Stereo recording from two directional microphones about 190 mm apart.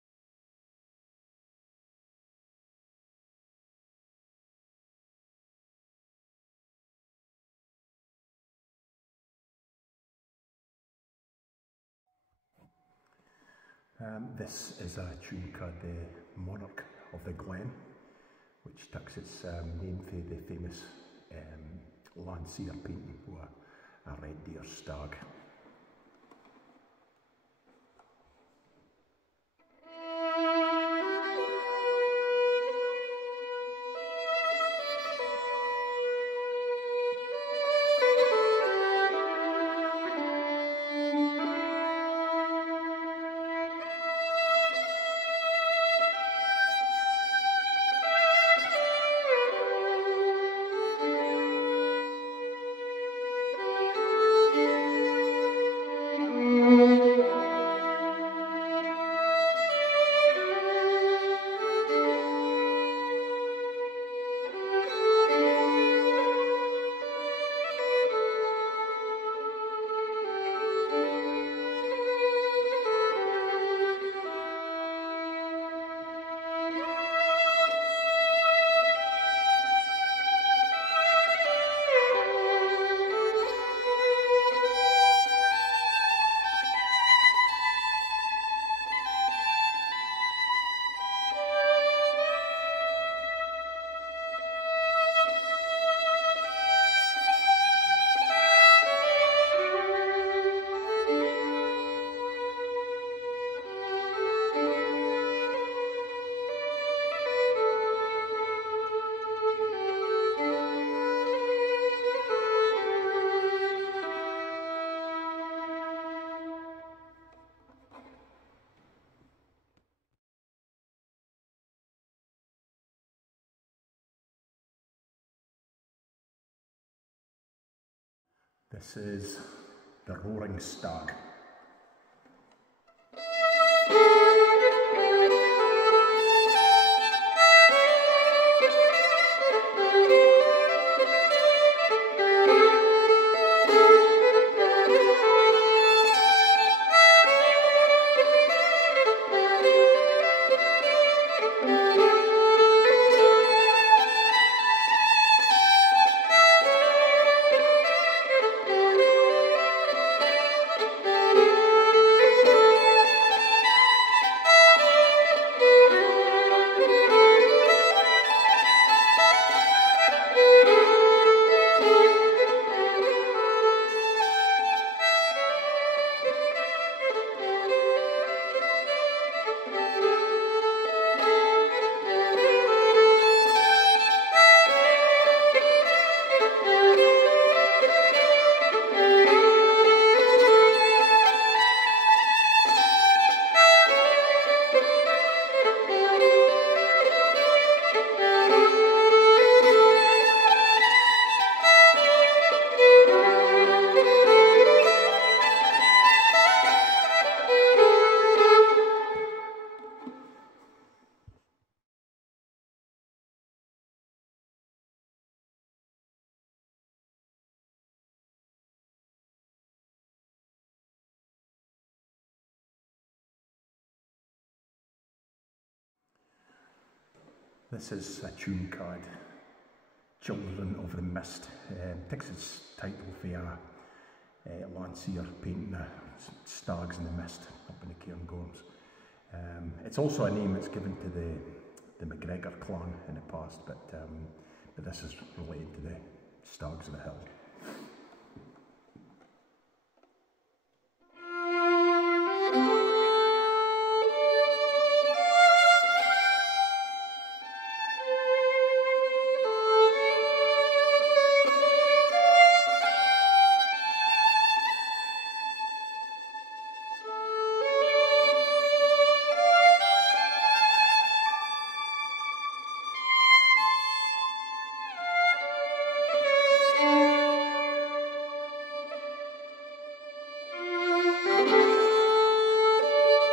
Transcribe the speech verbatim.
Um, this is a tune called the Monarch of the Glen, which takes its um, name from the famous um, Landseer painting with a red deer stag. This is the Roaring Stag. This is a tune called Children of the Mist. Um, takes its title from a uh, Landseer painting uh, stags in the mist up in the Cairngorms. Um, it's also a name that's given to the, the MacGregor clan in the past, but, um, but this is related to the Stags of the Hill.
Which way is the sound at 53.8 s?
15° left (ahead or behind).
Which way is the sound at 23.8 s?
5° left (ahead or behind).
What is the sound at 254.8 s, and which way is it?
Music, 15° left (ahead or behind).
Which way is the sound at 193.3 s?
15° left (ahead or behind).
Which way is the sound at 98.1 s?
15° left (ahead or behind).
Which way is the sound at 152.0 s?
15° left (ahead or behind).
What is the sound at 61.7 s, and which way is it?
Music, 20° left (ahead or behind).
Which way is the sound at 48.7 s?
20° left (ahead or behind).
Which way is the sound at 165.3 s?
15° left (ahead or behind).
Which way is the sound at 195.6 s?
15° left (ahead or behind).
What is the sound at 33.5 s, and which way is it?
Wind instrument, 15° left (ahead or behind).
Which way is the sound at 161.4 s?
15° left (ahead or behind).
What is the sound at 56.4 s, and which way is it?
Music, 15° left (ahead or behind).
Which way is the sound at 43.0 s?
15° left (ahead or behind).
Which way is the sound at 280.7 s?
15° left (ahead or behind).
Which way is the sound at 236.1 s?
10° left (ahead or behind).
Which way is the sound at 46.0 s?
20° left (ahead or behind).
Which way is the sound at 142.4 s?
15° left (ahead or behind).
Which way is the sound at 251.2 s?
10° left (ahead or behind).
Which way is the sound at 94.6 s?
20° left (ahead or behind).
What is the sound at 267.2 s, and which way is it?
Music, 15° left (ahead or behind).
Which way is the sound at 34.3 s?
15° left (ahead or behind).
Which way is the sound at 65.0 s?
20° left (ahead or behind).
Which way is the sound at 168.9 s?
15° left (ahead or behind).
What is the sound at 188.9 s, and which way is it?
Music, 15° left (ahead or behind).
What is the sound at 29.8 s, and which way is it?
Violin, 15° left (ahead or behind).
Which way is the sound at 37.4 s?
15° left (ahead or behind).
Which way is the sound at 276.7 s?
20° left (ahead or behind).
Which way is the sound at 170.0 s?
15° left (ahead or behind).